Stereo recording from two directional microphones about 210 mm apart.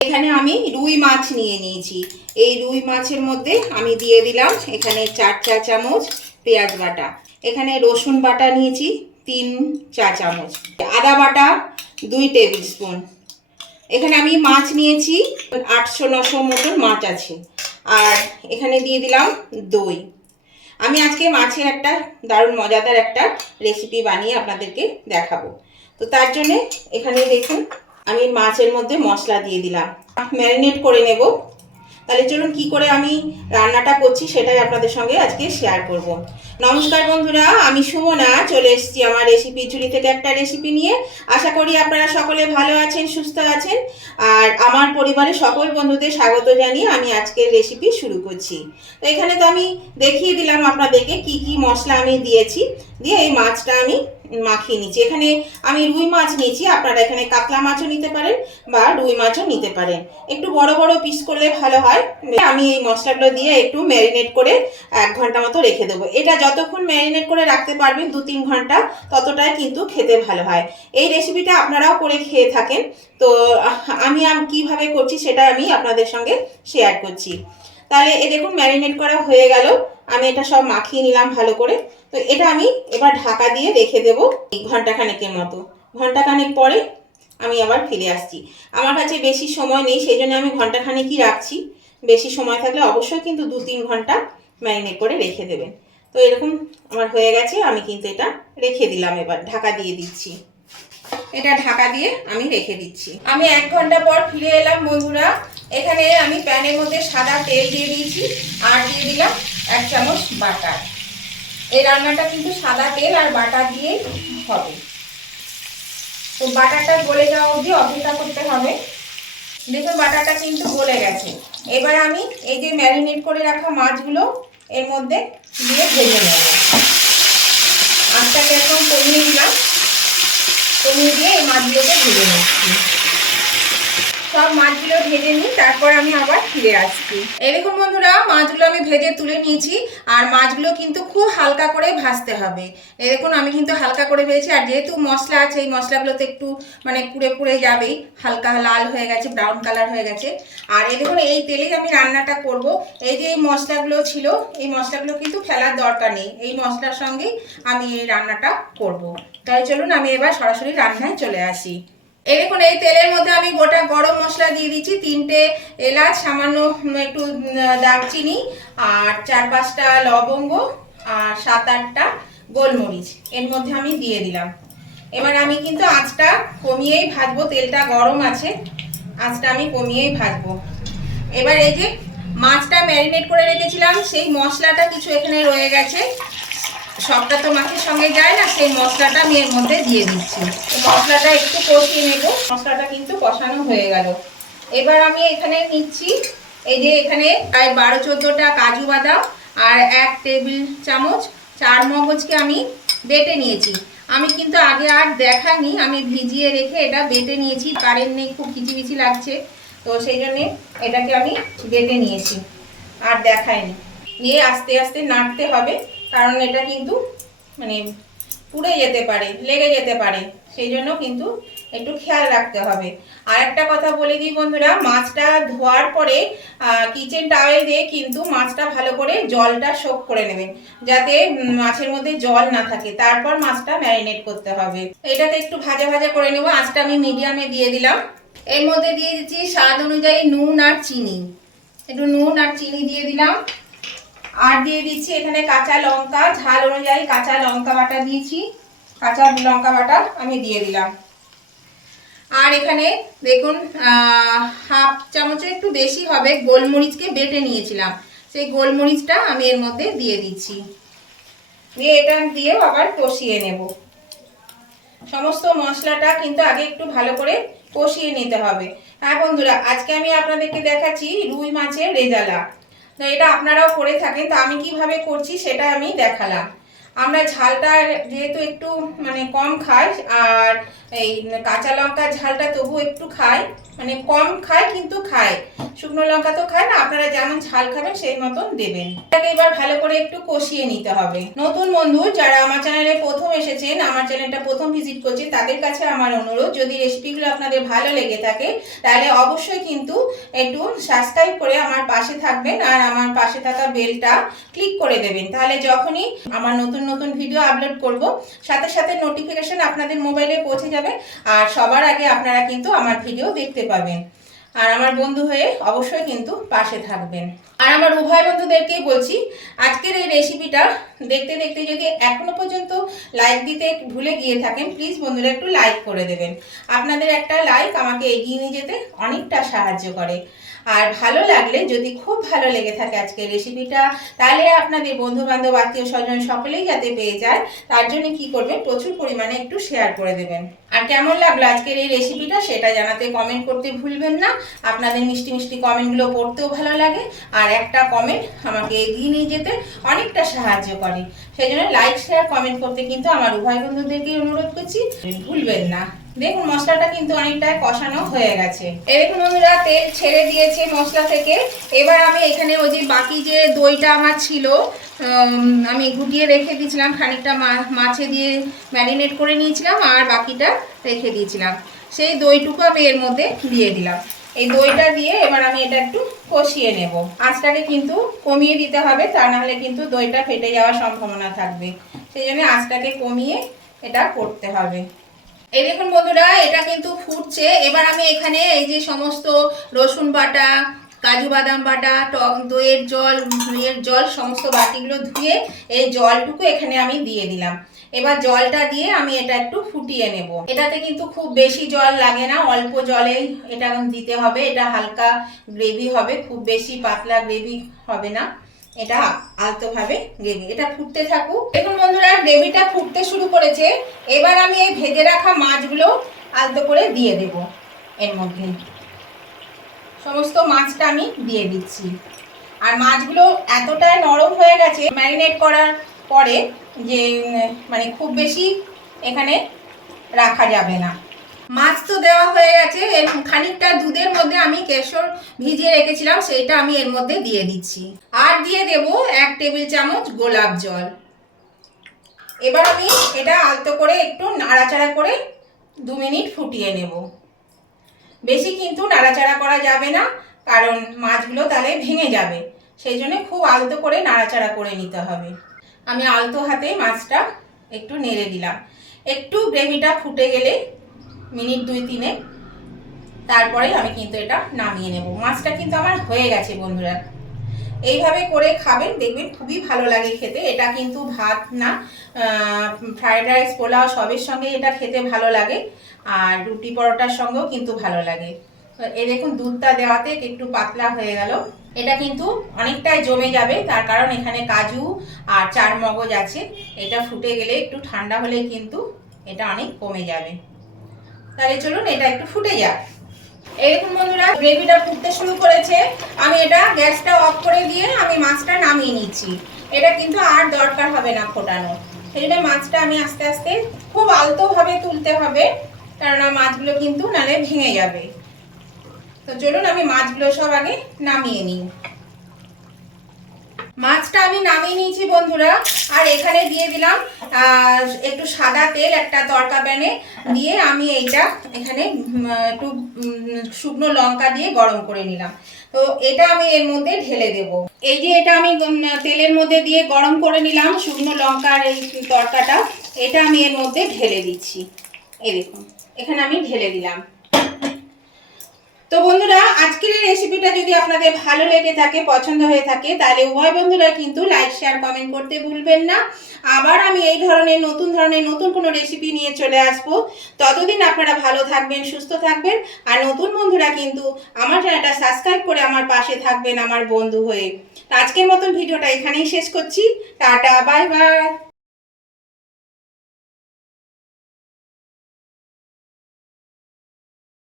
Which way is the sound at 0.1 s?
35° right (ahead or behind).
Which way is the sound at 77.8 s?
35° right (ahead or behind).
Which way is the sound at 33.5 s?
35° right (ahead or behind).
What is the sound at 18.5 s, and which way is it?
A woman's voice, 30° right (ahead or behind).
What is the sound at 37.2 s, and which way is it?
A woman's voice, 35° right (ahead or behind).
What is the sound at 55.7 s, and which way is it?
A woman's voice, 30° right (ahead or behind).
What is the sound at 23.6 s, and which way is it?
A woman's voice, 35° right (ahead or behind).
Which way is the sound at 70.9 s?
35° right (ahead or behind).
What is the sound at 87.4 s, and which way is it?
A woman's voice, 30° right (ahead or behind).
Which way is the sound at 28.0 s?
30° right (ahead or behind).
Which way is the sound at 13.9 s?
35° right (ahead or behind).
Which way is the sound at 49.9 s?
35° right (ahead or behind).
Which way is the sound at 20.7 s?
35° right (ahead or behind).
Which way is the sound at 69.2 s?
35° right (ahead or behind).